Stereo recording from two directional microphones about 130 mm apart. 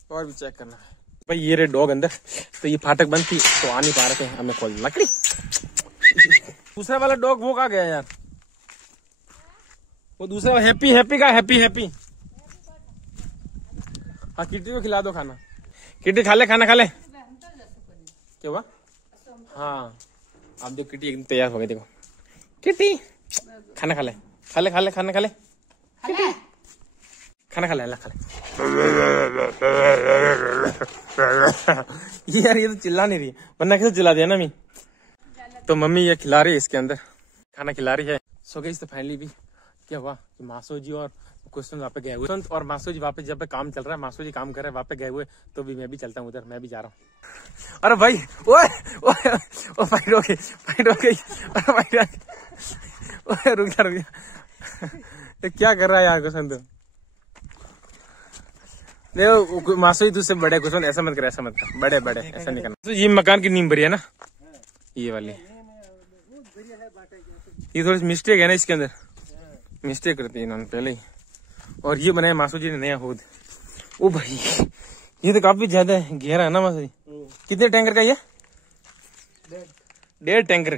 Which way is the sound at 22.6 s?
5° left (ahead or behind).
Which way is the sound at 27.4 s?
10° left (ahead or behind).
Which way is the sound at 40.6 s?
30° left (ahead or behind).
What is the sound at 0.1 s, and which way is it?
Speech, 30° left (ahead or behind).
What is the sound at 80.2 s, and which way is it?
A man's voice, 10° left (ahead or behind).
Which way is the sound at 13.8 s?
30° left (ahead or behind).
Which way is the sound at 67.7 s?
15° left (ahead or behind).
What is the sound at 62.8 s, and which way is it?
A man's voice, 5° left (ahead or behind).